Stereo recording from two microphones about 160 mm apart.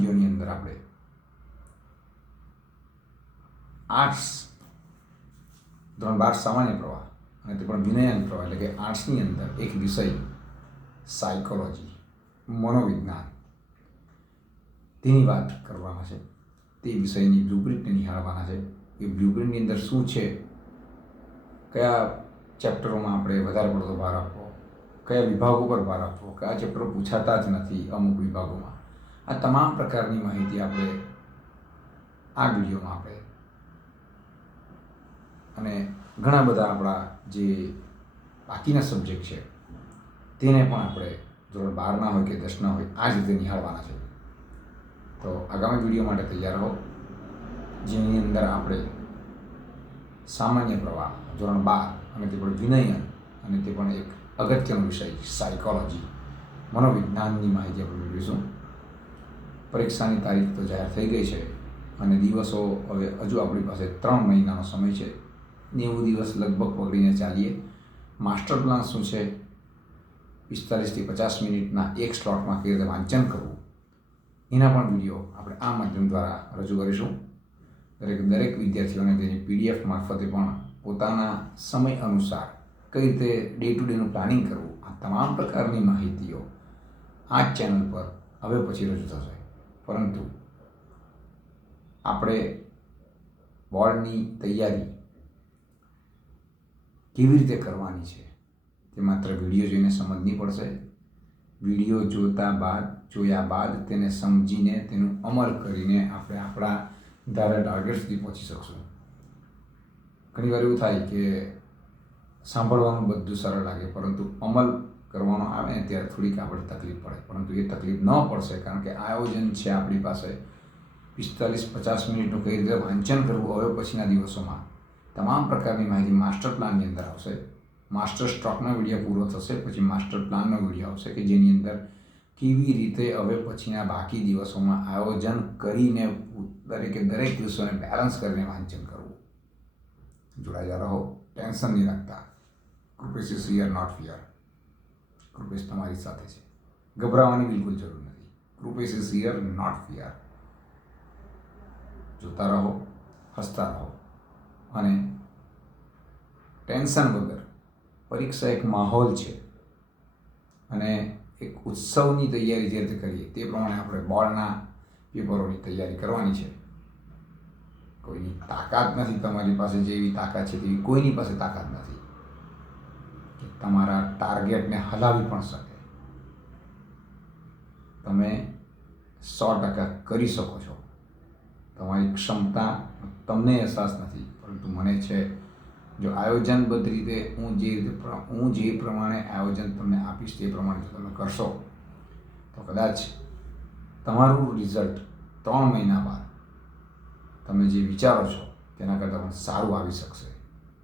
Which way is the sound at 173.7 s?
20° right (ahead or behind).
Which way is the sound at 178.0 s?
20° right (ahead or behind).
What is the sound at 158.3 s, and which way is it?
A man's voice, 20° right (ahead or behind).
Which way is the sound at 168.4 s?
20° right (ahead or behind).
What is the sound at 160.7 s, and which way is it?
A man's voice, 20° right (ahead or behind).